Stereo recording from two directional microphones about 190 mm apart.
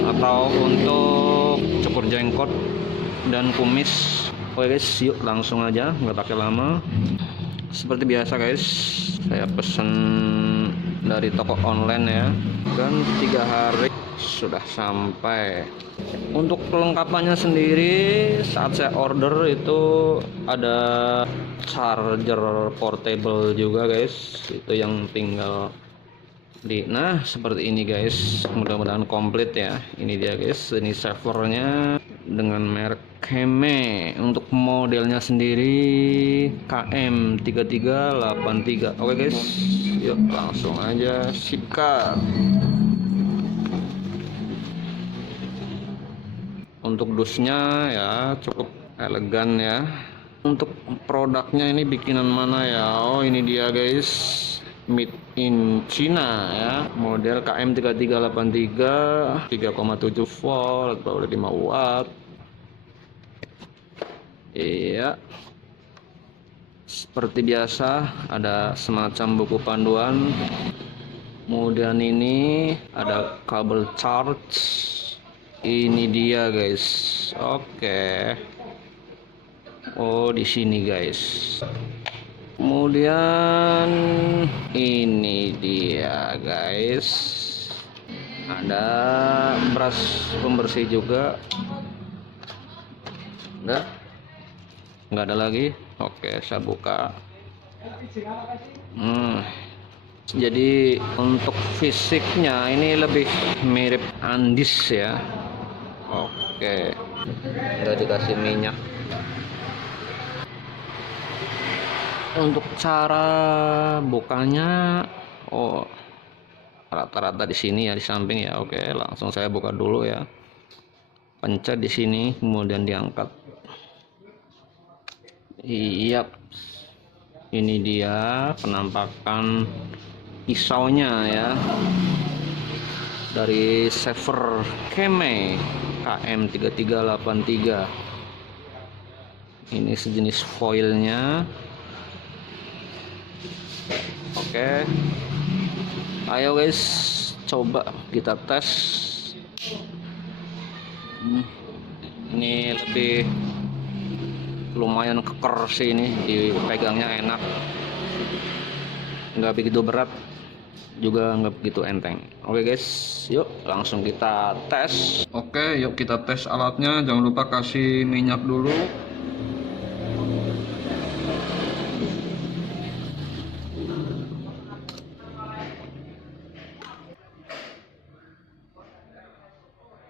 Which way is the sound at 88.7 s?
50° left (ahead or behind).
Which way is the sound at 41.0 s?
50° left (ahead or behind).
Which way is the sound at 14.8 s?
50° left (ahead or behind).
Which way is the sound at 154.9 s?
50° left (ahead or behind).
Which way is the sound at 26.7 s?
40° left (ahead or behind).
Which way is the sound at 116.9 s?
50° left (ahead or behind).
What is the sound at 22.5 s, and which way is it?
Speech, 30° left (ahead or behind).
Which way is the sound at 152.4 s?
50° left (ahead or behind).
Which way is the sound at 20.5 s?
30° left (ahead or behind).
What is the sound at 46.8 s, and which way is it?
A man's voice, 50° left (ahead or behind).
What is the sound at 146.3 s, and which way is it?
A man's voice, 55° left (ahead or behind).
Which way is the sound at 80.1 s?
50° left (ahead or behind).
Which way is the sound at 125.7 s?
50° left (ahead or behind).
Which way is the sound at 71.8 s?
50° left (ahead or behind).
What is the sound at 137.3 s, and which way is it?
Speech, 50° left (ahead or behind).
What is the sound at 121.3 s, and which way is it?
Speech, 50° left (ahead or behind).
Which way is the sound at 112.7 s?
50° left (ahead or behind).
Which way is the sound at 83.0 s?
50° left (ahead or behind).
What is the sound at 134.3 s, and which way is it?
Speech, 50° left (ahead or behind).